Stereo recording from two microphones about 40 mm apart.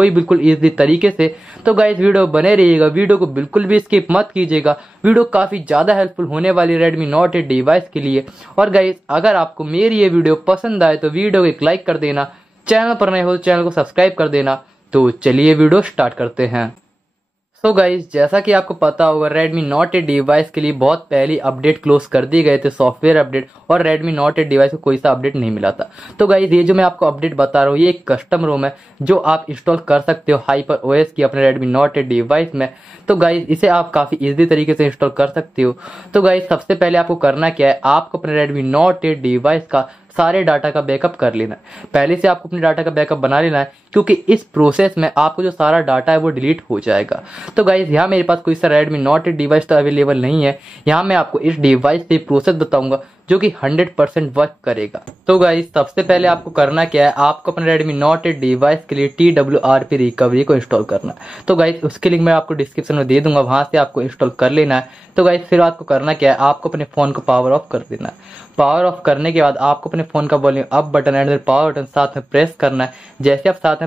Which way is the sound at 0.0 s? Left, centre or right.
Right.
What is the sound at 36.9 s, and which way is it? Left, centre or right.
Speech, right.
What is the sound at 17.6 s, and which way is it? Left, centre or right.
Speech, right.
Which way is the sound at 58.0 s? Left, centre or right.
Centre.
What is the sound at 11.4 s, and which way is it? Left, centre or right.
Speech, centre.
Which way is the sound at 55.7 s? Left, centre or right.
Centre.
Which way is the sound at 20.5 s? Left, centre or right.
Centre.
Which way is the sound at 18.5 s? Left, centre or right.
Right.